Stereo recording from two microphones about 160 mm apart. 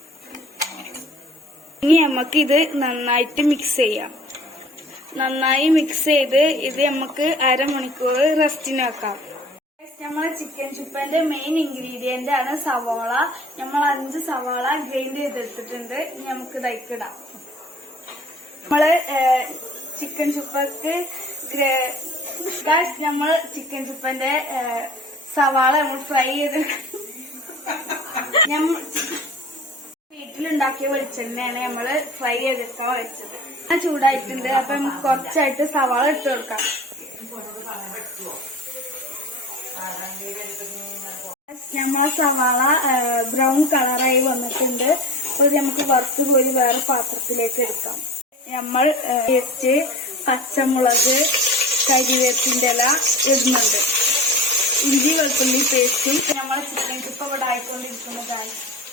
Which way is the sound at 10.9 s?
15° right (ahead or behind).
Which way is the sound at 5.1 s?
40° right (ahead or behind).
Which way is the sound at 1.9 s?
45° right (ahead or behind).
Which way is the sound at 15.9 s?
Centre (ahead or behind).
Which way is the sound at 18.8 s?
20° right (ahead or behind).